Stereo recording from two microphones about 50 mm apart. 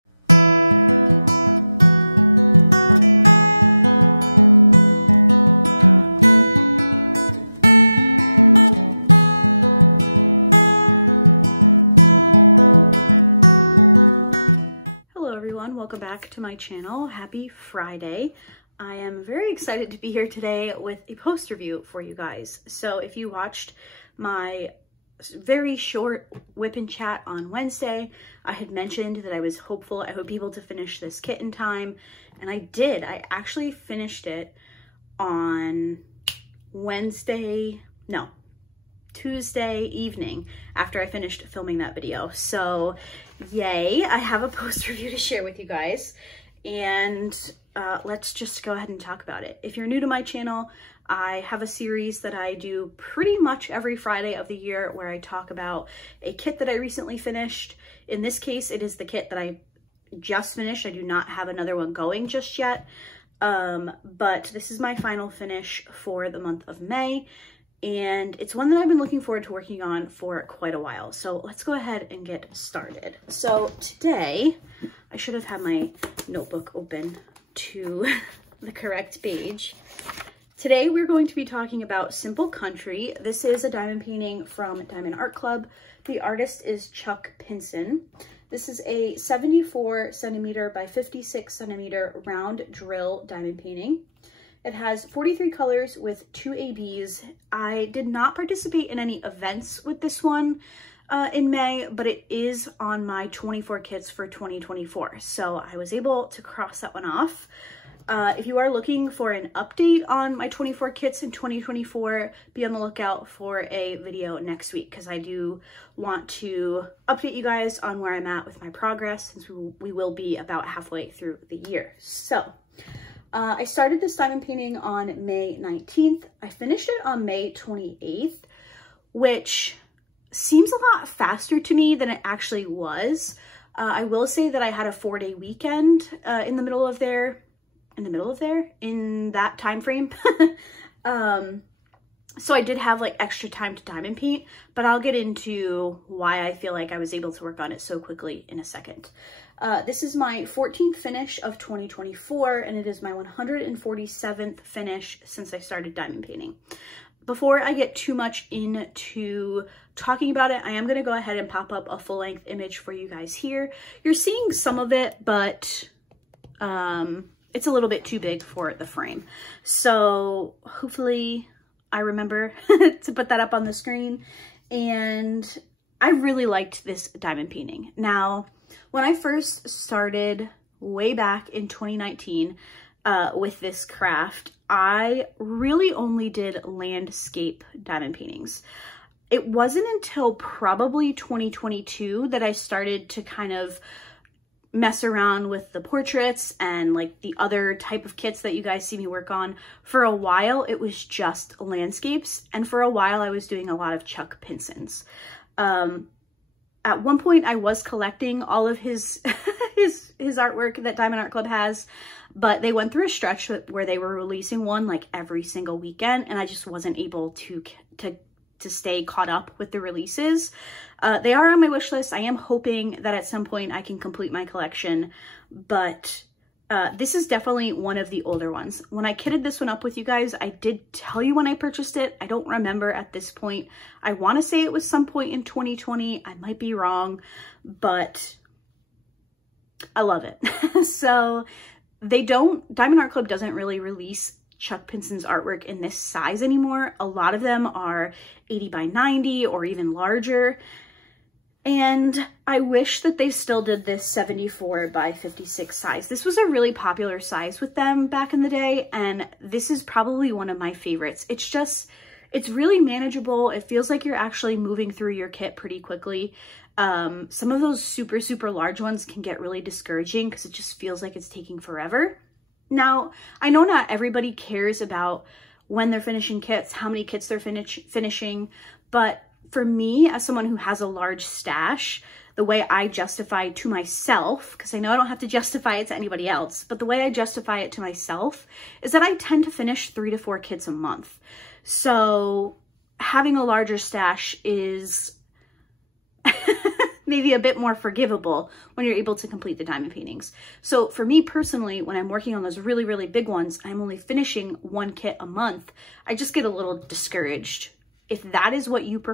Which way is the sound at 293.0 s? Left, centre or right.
Centre.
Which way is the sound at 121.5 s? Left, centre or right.
Left.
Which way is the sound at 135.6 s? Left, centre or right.
Centre.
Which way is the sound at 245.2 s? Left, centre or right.
Centre.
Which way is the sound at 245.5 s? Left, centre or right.
Left.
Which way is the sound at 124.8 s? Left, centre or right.
Left.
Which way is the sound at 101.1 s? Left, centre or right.
Left.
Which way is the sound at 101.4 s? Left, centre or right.
Left.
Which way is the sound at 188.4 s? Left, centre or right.
Left.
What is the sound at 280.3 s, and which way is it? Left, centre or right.
Speech, left.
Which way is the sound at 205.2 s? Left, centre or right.
Left.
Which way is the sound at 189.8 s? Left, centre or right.
Left.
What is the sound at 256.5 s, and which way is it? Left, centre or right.
Speech, centre.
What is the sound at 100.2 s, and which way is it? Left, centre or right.
Speech, centre.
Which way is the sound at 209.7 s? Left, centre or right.
Left.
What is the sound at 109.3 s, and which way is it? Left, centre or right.
Speech, centre.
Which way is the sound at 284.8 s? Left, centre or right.
Centre.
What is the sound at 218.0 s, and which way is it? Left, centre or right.
Speech, centre.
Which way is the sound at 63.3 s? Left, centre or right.
Left.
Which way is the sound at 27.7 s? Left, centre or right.
Left.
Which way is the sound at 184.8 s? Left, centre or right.
Left.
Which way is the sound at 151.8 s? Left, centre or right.
Left.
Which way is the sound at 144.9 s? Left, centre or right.
Centre.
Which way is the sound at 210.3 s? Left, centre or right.
Left.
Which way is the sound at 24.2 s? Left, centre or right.
Left.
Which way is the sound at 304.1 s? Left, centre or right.
Left.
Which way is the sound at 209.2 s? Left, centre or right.
Left.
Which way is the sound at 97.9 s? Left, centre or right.
Left.